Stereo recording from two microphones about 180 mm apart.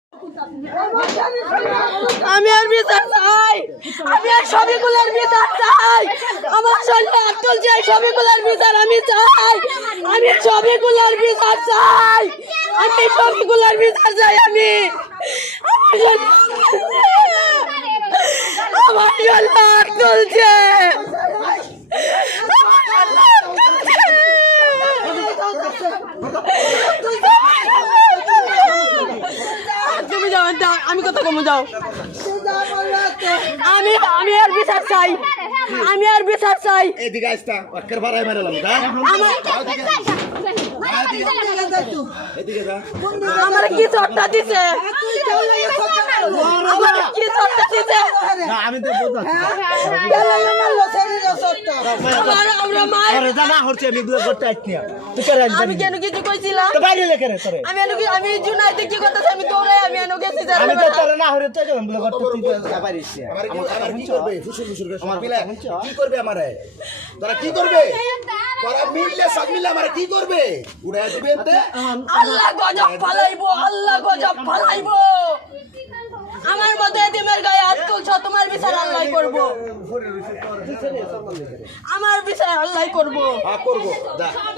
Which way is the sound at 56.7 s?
45° right (ahead or behind).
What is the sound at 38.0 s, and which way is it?
A man's voice, 40° right (ahead or behind).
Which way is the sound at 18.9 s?
40° right (ahead or behind).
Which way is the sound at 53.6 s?
60° left (ahead or behind).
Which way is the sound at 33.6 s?
30° right (ahead or behind).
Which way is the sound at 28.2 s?
15° right (ahead or behind).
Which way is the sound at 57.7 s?
20° right (ahead or behind).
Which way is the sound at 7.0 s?
50° right (ahead or behind).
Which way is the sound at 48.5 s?
15° right (ahead or behind).